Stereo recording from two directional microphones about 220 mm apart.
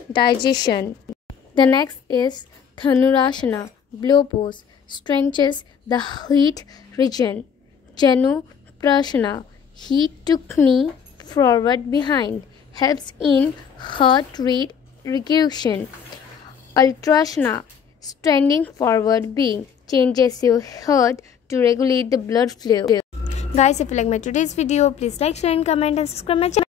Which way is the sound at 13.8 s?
20° left (ahead or behind).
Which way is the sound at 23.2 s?
30° left (ahead or behind).